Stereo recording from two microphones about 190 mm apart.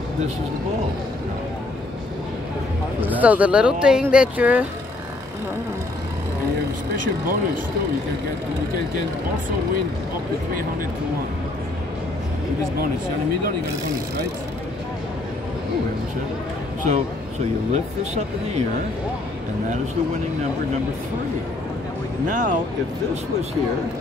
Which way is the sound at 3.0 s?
10° right (ahead or behind).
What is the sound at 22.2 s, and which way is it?
Speech, 45° right (ahead or behind).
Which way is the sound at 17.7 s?
35° right (ahead or behind).